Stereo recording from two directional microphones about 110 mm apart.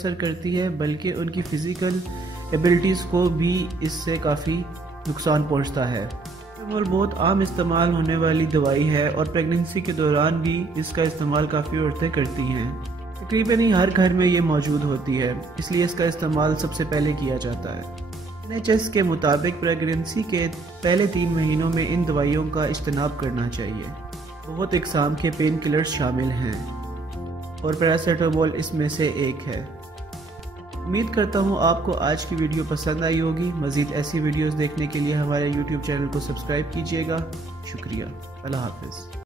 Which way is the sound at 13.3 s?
40° right (ahead or behind).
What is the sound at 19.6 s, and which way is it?
Speech, 35° right (ahead or behind).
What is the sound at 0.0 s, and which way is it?
Speech, 35° right (ahead or behind).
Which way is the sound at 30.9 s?
40° right (ahead or behind).